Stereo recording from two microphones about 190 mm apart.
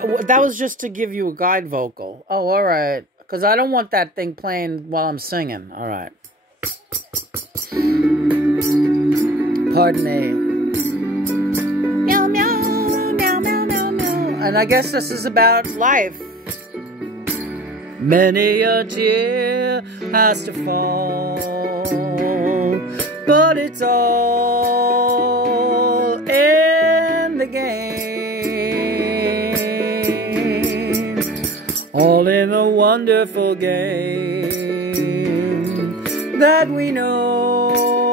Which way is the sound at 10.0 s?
55° right (ahead or behind).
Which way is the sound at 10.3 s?
10° right (ahead or behind).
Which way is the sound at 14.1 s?
55° right (ahead or behind).